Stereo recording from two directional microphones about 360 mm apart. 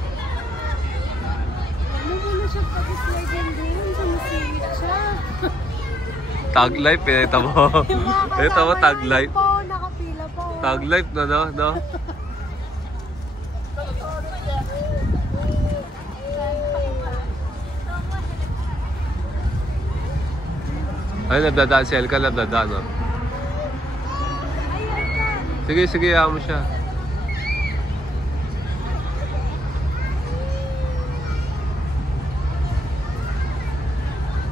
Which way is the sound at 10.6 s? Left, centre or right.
Centre.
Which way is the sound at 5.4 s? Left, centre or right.
Left.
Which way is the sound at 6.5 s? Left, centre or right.
Centre.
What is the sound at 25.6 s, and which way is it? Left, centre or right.
A man's voice, centre.